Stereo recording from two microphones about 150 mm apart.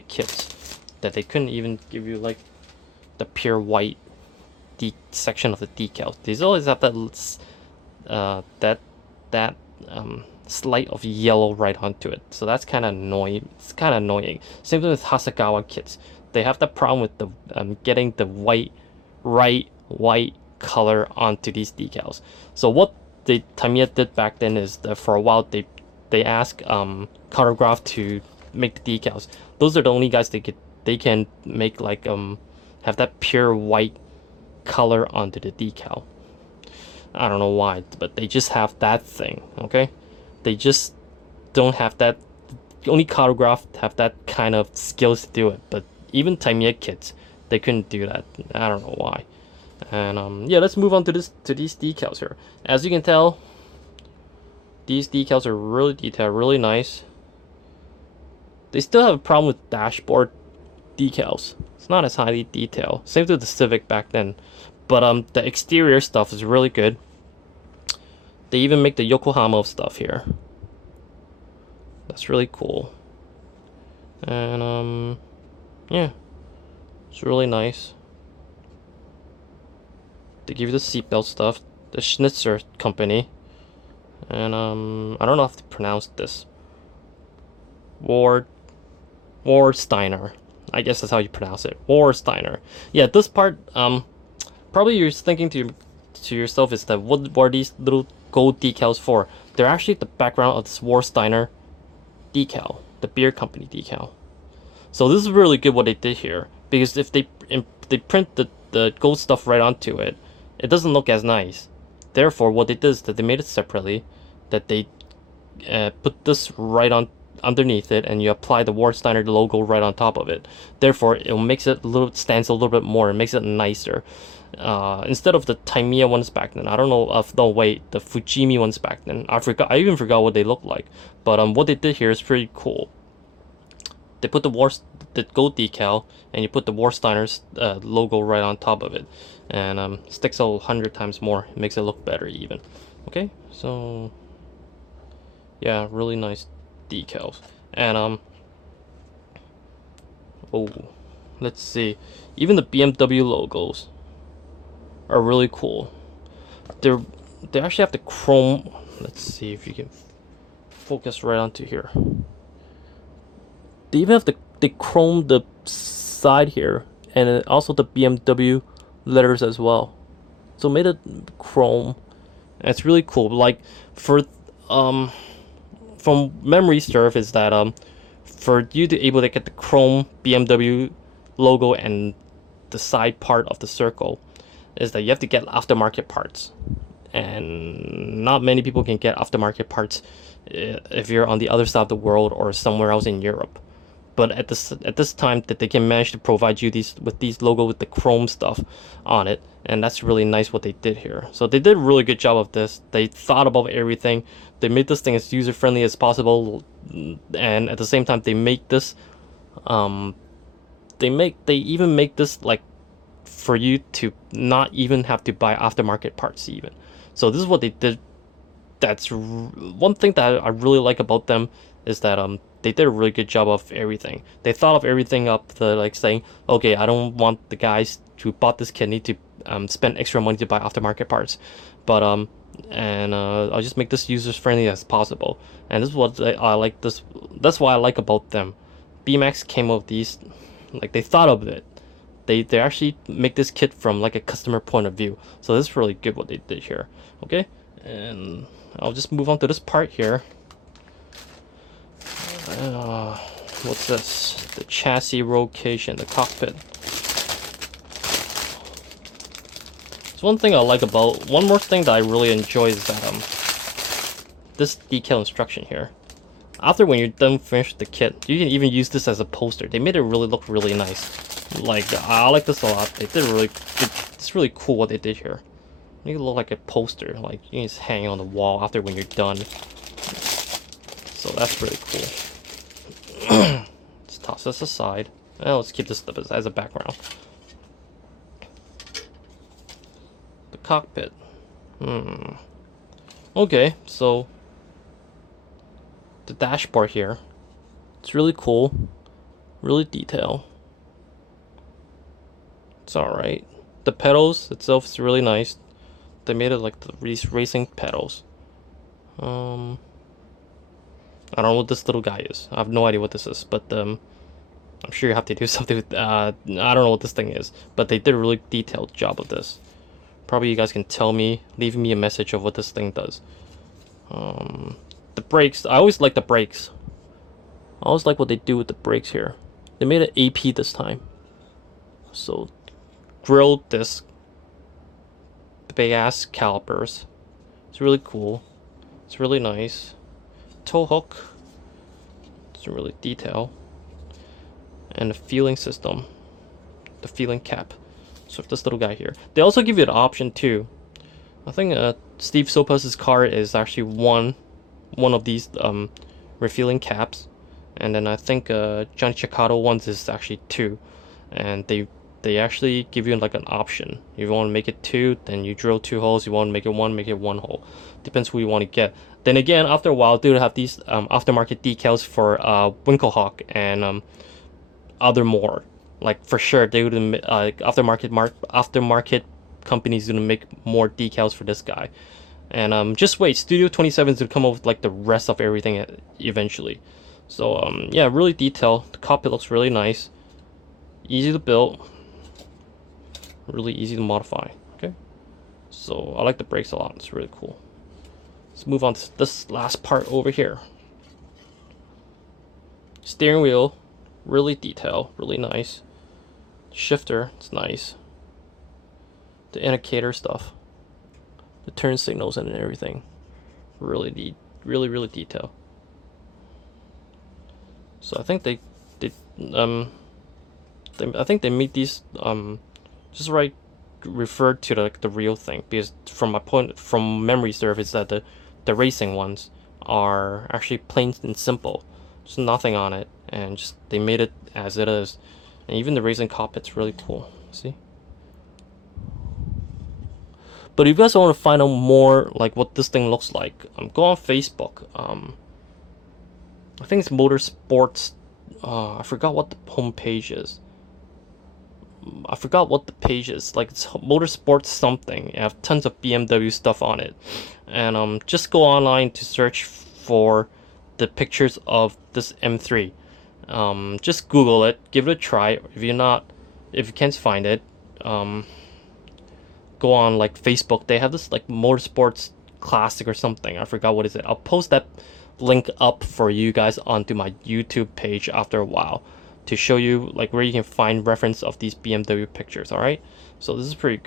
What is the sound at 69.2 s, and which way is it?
Speech, 45° left (ahead or behind).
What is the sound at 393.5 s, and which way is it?
Speech, 50° left (ahead or behind).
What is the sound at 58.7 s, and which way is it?
Speech, 40° left (ahead or behind).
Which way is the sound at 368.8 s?
50° left (ahead or behind).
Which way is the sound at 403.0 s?
40° left (ahead or behind).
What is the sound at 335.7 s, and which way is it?
Speech, 45° left (ahead or behind).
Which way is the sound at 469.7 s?
60° left (ahead or behind).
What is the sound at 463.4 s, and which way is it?
Speech, 55° left (ahead or behind).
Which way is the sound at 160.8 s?
50° left (ahead or behind).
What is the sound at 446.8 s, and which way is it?
Speech, 55° left (ahead or behind).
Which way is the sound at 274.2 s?
50° left (ahead or behind).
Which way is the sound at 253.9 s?
40° left (ahead or behind).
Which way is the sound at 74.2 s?
50° left (ahead or behind).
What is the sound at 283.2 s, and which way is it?
Speech, 60° left (ahead or behind).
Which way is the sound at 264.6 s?
45° left (ahead or behind).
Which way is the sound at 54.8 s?
35° left (ahead or behind).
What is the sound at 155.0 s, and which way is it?
Speech, 45° left (ahead or behind).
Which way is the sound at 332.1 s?
40° left (ahead or behind).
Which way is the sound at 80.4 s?
40° left (ahead or behind).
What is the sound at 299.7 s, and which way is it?
Speech, 35° left (ahead or behind).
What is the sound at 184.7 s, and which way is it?
Speech, 50° left (ahead or behind).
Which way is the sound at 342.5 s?
55° left (ahead or behind).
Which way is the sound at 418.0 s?
45° left (ahead or behind).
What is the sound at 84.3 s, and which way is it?
Speech, 40° left (ahead or behind).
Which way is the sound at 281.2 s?
45° left (ahead or behind).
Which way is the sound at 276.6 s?
55° left (ahead or behind).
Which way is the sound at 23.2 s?
40° left (ahead or behind).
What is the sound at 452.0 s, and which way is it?
Speech, 50° left (ahead or behind).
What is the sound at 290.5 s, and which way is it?
Speech, 50° left (ahead or behind).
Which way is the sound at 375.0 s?
50° left (ahead or behind).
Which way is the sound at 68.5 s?
45° left (ahead or behind).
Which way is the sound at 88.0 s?
50° left (ahead or behind).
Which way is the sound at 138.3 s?
45° left (ahead or behind).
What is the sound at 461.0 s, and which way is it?
Speech, 50° left (ahead or behind).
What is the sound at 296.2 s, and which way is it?
Speech, 40° left (ahead or behind).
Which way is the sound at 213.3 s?
60° left (ahead or behind).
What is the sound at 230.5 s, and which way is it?
Speech, 50° left (ahead or behind).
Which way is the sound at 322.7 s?
45° left (ahead or behind).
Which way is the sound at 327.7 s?
35° left (ahead or behind).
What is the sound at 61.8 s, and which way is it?
Speech, 50° left (ahead or behind).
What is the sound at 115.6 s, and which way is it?
Speech, 40° left (ahead or behind).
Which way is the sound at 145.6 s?
40° left (ahead or behind).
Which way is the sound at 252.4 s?
35° left (ahead or behind).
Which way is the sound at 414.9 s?
55° left (ahead or behind).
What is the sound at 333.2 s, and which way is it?
Speech, 60° left (ahead or behind).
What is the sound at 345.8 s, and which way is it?
Speech, 55° left (ahead or behind).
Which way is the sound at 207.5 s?
50° left (ahead or behind).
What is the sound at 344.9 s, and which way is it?
Speech, 60° left (ahead or behind).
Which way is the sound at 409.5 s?
35° left (ahead or behind).